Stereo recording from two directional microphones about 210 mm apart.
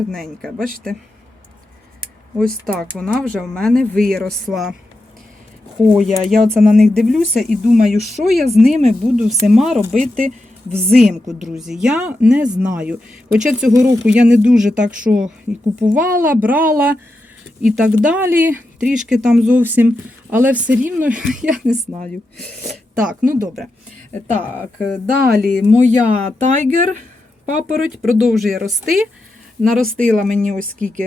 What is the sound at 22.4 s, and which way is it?
Speech, 5° left (ahead or behind).